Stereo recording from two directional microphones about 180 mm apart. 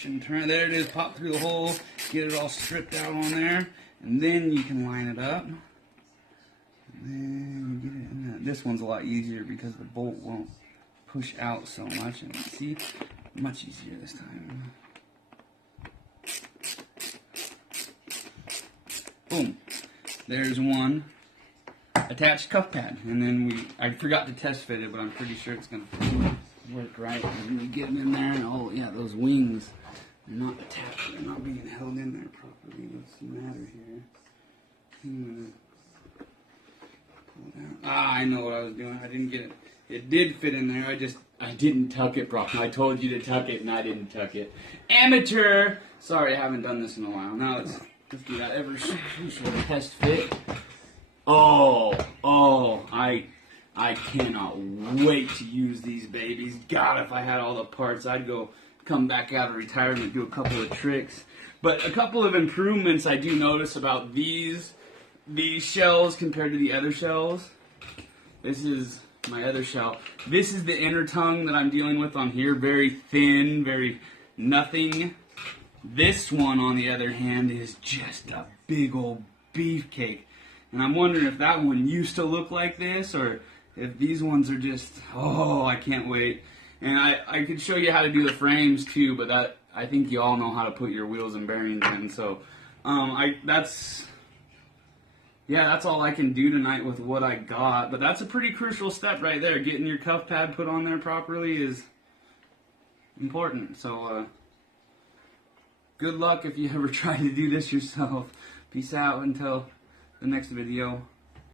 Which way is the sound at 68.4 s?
30° right (ahead or behind).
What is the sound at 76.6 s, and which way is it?
Speech, 30° right (ahead or behind).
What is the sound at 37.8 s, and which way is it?
Speech, 25° right (ahead or behind).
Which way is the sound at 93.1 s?
25° right (ahead or behind).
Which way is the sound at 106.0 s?
25° right (ahead or behind).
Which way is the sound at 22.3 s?
30° right (ahead or behind).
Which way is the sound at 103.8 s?
25° right (ahead or behind).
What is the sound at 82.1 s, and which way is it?
A man's voice, 30° right (ahead or behind).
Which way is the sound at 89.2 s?
25° right (ahead or behind).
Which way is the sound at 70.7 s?
20° right (ahead or behind).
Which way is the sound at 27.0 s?
20° right (ahead or behind).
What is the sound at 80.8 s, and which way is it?
A man's voice, 30° right (ahead or behind).